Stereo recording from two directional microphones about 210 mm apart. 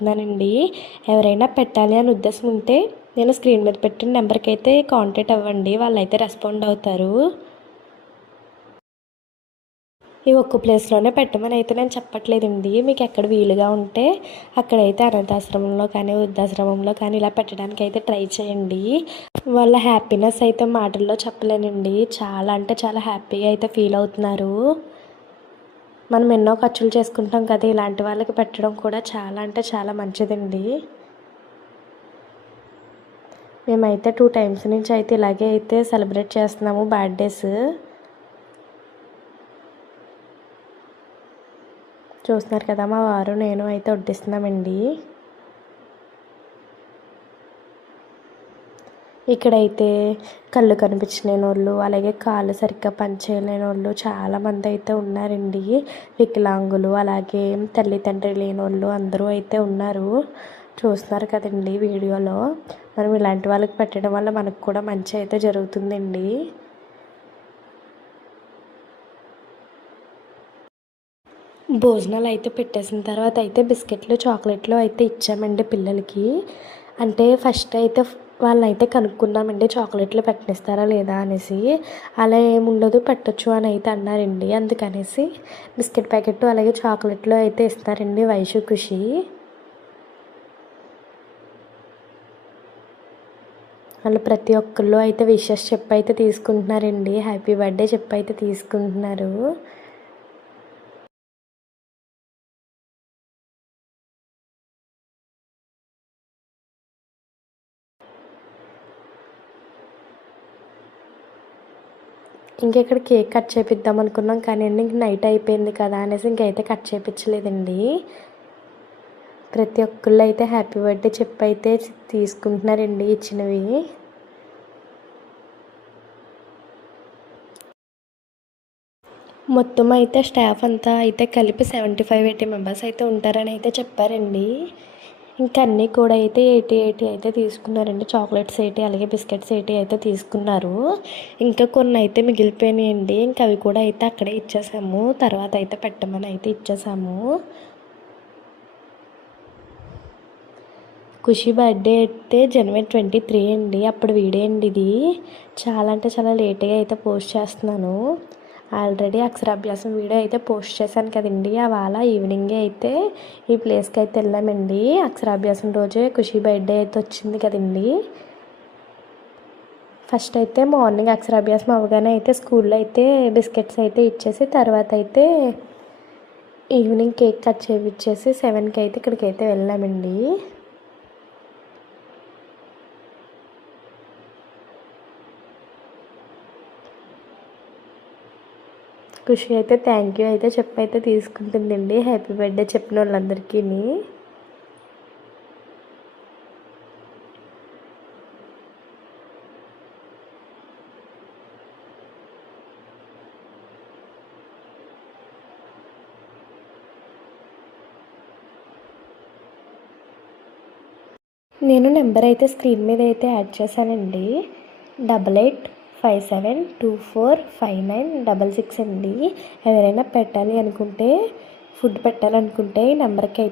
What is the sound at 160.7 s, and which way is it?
A woman's voice, 20° left (ahead or behind).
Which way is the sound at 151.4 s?
25° left (ahead or behind).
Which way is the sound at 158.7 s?
25° left (ahead or behind).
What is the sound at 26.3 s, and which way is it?
A woman's voice, 20° left (ahead or behind).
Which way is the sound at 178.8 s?
15° left (ahead or behind).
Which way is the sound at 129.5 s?
20° left (ahead or behind).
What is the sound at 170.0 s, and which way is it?
A woman's voice, 20° left (ahead or behind).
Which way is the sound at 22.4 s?
25° left (ahead or behind).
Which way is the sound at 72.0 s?
30° left (ahead or behind).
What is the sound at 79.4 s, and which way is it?
A woman's voice, centre (ahead or behind).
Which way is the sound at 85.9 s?
15° left (ahead or behind).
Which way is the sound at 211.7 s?
30° left (ahead or behind).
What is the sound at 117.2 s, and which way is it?
A woman's voice, 15° left (ahead or behind).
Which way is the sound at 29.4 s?
15° left (ahead or behind).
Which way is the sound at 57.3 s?
20° left (ahead or behind).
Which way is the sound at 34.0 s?
15° left (ahead or behind).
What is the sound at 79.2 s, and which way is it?
A woman's voice, 20° left (ahead or behind).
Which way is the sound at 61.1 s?
5° left (ahead or behind).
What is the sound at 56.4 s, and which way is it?
A woman's voice, centre (ahead or behind).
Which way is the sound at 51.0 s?
15° left (ahead or behind).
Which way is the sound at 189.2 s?
10° left (ahead or behind).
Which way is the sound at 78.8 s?
Centre (ahead or behind).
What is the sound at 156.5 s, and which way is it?
A woman's voice, 30° left (ahead or behind).